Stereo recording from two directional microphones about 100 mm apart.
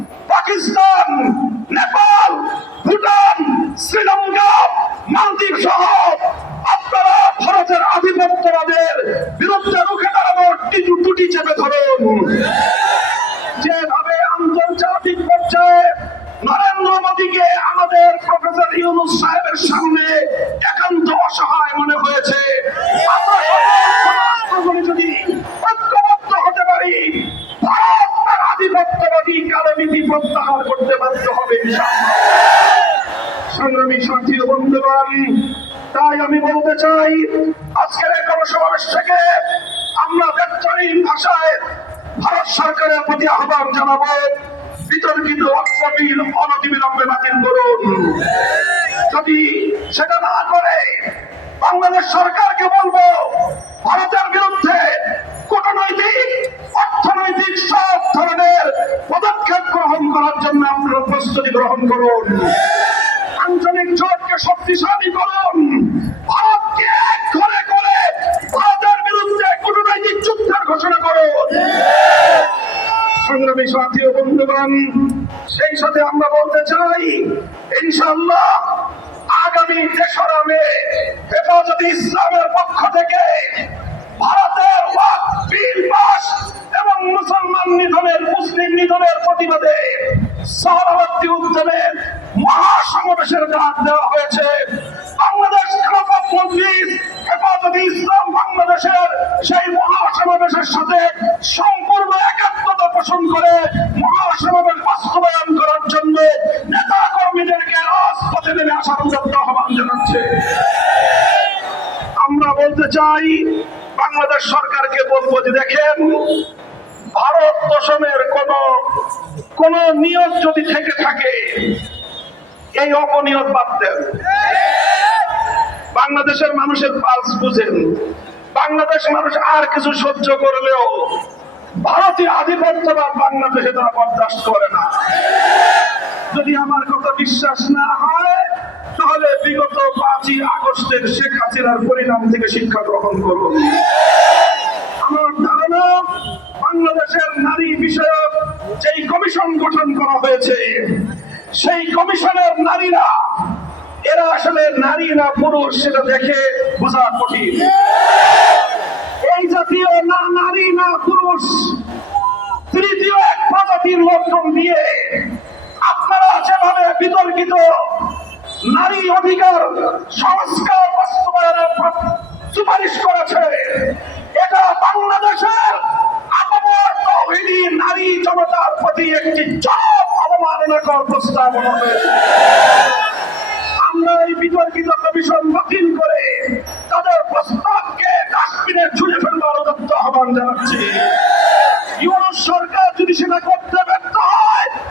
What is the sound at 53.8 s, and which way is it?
Music, 35° left (ahead or behind).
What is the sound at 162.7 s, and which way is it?
A man's voice, 30° left (ahead or behind).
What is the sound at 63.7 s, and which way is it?
Speech, 35° left (ahead or behind).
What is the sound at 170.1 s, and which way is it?
A man's voice, 30° left (ahead or behind).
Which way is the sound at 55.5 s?
35° left (ahead or behind).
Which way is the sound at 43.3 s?
35° left (ahead or behind).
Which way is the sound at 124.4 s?
5° right (ahead or behind).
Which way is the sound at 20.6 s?
45° left (ahead or behind).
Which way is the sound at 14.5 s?
35° left (ahead or behind).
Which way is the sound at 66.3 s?
35° left (ahead or behind).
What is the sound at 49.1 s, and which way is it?
Speech, 40° left (ahead or behind).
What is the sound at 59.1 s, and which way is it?
A man's voice, 40° left (ahead or behind).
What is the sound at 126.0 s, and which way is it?
A man's voice, centre (ahead or behind).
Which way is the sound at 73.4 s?
40° left (ahead or behind).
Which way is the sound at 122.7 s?
15° right (ahead or behind).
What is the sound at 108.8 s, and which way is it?
Speech, 30° left (ahead or behind).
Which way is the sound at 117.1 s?
15° right (ahead or behind).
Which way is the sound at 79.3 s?
35° left (ahead or behind).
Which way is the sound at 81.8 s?
30° left (ahead or behind).